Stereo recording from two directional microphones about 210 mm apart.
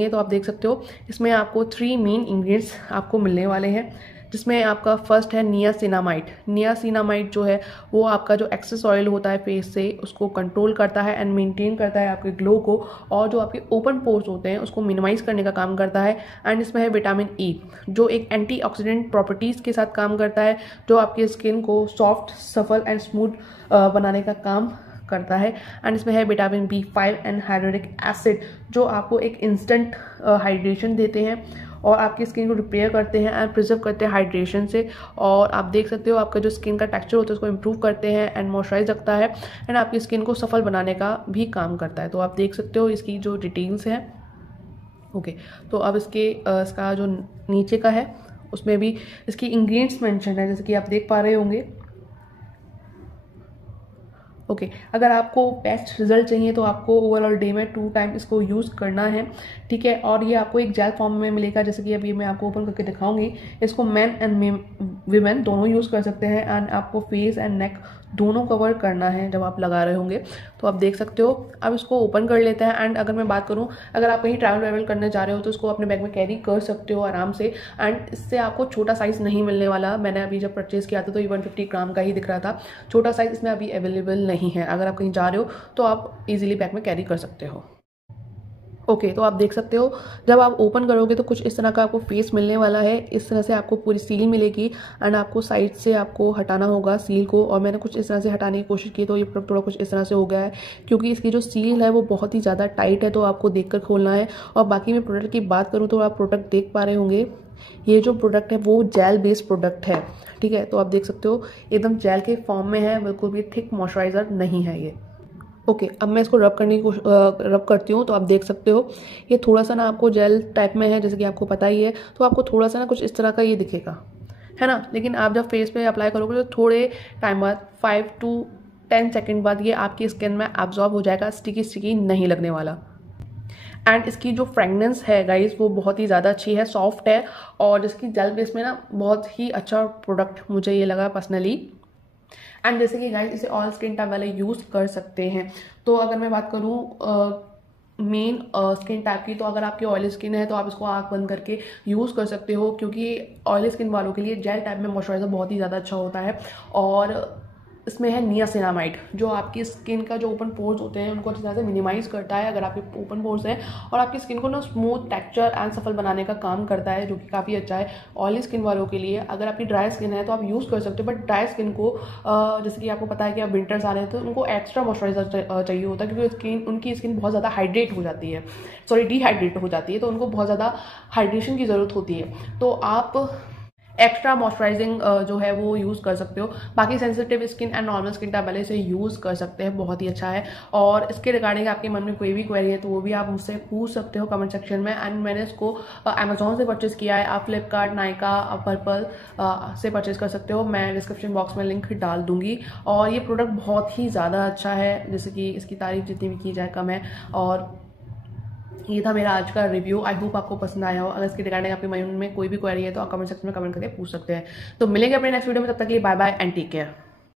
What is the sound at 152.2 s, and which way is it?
Speech, centre (ahead or behind).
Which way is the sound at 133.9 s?
5° right (ahead or behind).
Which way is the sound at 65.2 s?
20° left (ahead or behind).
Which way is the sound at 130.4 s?
Centre (ahead or behind).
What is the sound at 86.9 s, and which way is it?
Speech, centre (ahead or behind).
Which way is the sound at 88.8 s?
5° right (ahead or behind).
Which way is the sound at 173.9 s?
10° left (ahead or behind).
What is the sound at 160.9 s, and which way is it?
Speech, 20° left (ahead or behind).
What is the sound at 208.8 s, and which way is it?
A woman's voice, 5° left (ahead or behind).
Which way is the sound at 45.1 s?
Centre (ahead or behind).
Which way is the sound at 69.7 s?
Centre (ahead or behind).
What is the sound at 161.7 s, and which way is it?
A woman's voice, 5° left (ahead or behind).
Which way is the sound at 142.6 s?
10° left (ahead or behind).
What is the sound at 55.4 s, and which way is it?
A woman's voice, 20° left (ahead or behind).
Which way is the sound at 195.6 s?
5° left (ahead or behind).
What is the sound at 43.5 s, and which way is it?
A woman's voice, centre (ahead or behind).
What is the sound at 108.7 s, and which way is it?
A woman's voice, 20° right (ahead or behind).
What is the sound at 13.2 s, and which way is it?
A woman's voice, centre (ahead or behind).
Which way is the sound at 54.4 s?
Centre (ahead or behind).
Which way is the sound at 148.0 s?
Centre (ahead or behind).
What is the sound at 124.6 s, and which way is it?
Speech, 5° right (ahead or behind).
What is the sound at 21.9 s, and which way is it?
A woman's voice, 15° left (ahead or behind).